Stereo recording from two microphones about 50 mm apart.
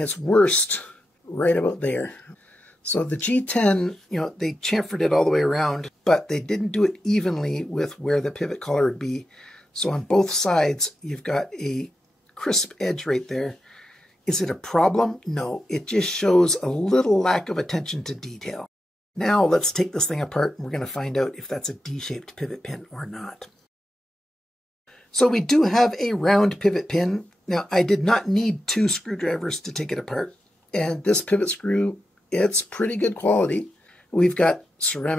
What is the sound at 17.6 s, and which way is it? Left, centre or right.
Speech, centre.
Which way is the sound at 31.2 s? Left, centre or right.
Left.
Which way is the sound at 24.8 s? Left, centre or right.
Centre.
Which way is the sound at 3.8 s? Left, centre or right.
Centre.